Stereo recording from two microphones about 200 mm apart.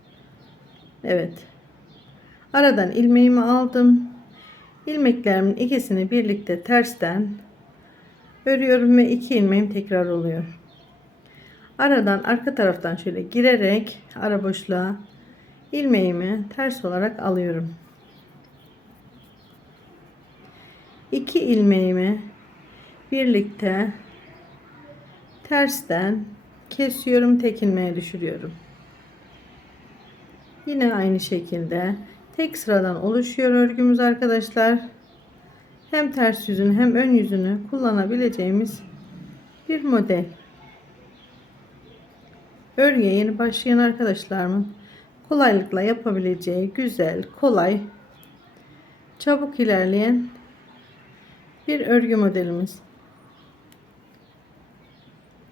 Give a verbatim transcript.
Evet. Aradan ilmeğimi aldım. İlmeklerimin ikisini birlikte tersten örüyorum ve iki ilmeğim tekrar oluyor. Aradan arka taraftan şöyle girerek ara boşluğa ilmeğimi ters olarak alıyorum. iki ilmeğimi birlikte tersten kesiyorum, tek ilmeğe düşürüyorum. Yine aynı şekilde tek sıradan oluşuyor örgümüz arkadaşlar. Hem ters yüzünü hem ön yüzünü kullanabileceğimiz bir model. Örgüye yeni başlayan arkadaşlarımın kolaylıkla yapabileceği güzel, kolay, çabuk ilerleyen bir örgü modelimiz.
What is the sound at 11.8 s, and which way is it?
Speech, 15° left (ahead or behind).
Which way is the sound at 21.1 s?
15° left (ahead or behind).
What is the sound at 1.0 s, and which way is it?
Speech, 15° left (ahead or behind).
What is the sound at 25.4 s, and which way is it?
Speech, 15° left (ahead or behind).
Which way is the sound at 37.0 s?
15° left (ahead or behind).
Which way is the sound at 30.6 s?
15° left (ahead or behind).